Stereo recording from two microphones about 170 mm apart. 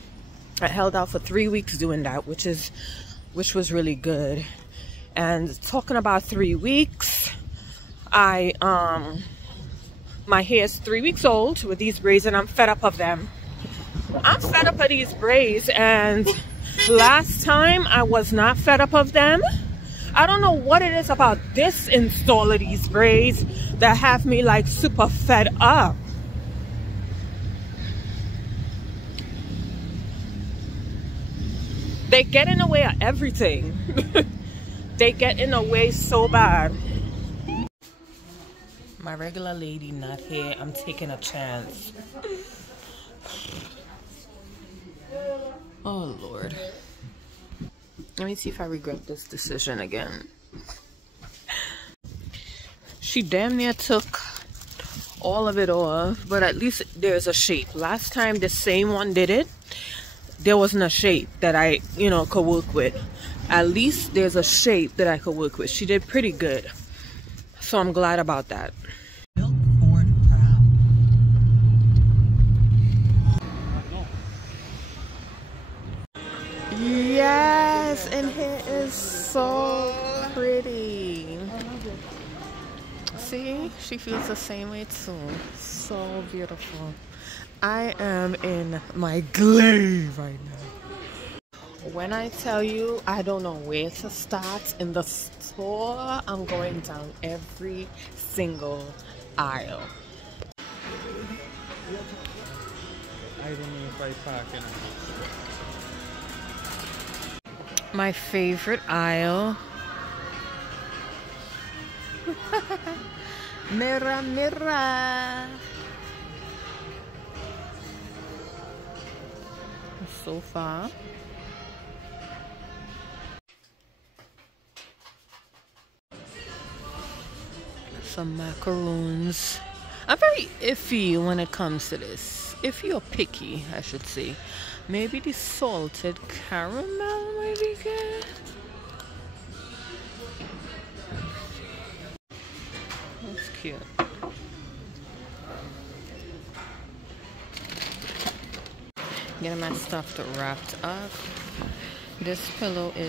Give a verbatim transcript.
I held out for three weeks doing that, which is which was really good. And talking about three weeks, I um my hair is three weeks old with these braids, and I'm fed up of them. I'm fed up of these braids, and last time I was not fed up of them. I don't know what it is about this install of these braids that have me like super fed up. They get in the way of everything. They get in the way so bad. My regular lady not here. I'm taking a chance. Oh Lord. Let me see if I regret this decision again. She damn near took all of it off, but at least there's a shape. Last time the same one did it, there wasn't a shape that I, you know, could work with. At least there's a shape that I could work with. She did pretty good. So I'm glad about that. Yes, and here is so pretty. See, she feels the same way too. So beautiful. I am in my glaive right now. When I tell you I don't know where to start in the store, I'm going down every single aisle. I don't know if I park in a My favorite aisle. Mirror, mirror. So far. Some macaroons. I'm very iffy when it comes to this. Iffy or picky, I should say. Maybe the salted caramel might be good. That's cute. Getting my stuff wrapped up. This pillow is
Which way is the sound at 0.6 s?
10° left (ahead or behind).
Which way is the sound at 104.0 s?
55° right (ahead or behind).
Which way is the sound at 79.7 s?
60° left (ahead or behind).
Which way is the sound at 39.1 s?
15° left (ahead or behind).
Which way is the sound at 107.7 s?
5° right (ahead or behind).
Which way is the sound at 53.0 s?
5° left (ahead or behind).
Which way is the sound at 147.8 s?
55° left (ahead or behind).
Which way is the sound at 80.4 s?
15° left (ahead or behind).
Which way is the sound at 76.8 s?
10° right (ahead or behind).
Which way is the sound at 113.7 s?
15° left (ahead or behind).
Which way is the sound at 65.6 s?
5° left (ahead or behind).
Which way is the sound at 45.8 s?
50° left (ahead or behind).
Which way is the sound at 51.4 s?
10° left (ahead or behind).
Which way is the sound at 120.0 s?
10° right (ahead or behind).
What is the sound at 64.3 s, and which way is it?
Speech, 15° left (ahead or behind).